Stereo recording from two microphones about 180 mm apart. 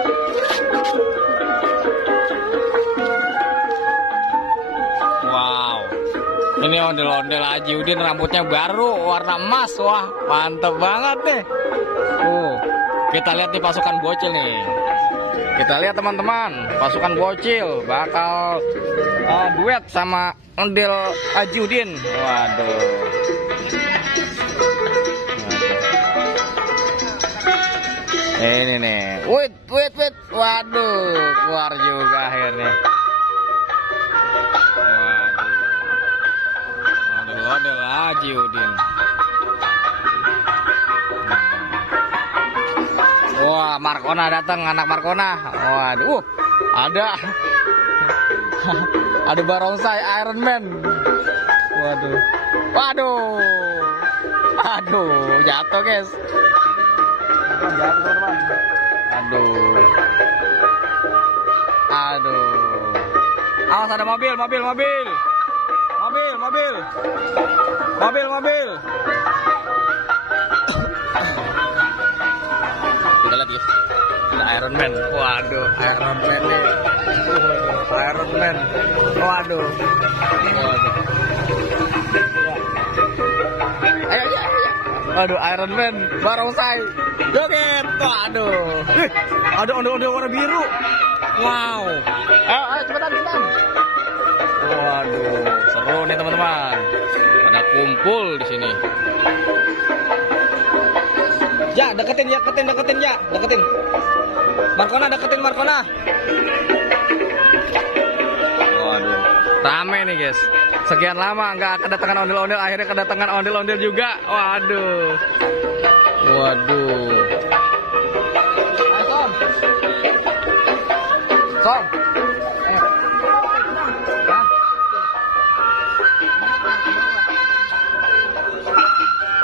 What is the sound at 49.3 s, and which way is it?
Speech, 25° right (ahead or behind).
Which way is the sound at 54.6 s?
20° right (ahead or behind).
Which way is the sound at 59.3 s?
65° left (ahead or behind).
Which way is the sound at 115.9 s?
25° right (ahead or behind).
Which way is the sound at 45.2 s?
15° right (ahead or behind).